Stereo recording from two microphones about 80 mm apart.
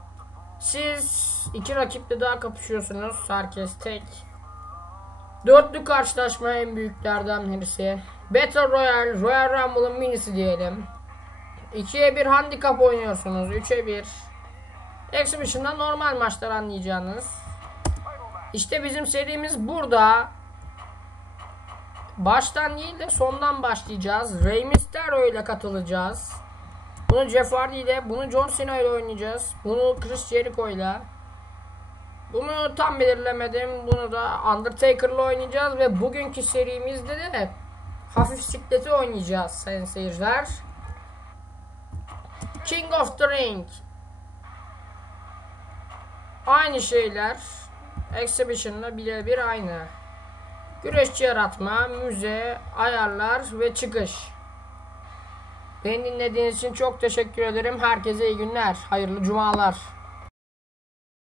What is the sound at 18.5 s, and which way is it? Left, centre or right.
Speech, centre.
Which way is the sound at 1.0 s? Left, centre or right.
Left.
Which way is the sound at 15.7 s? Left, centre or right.
Centre.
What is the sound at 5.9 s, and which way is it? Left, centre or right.
A woman's voice, centre.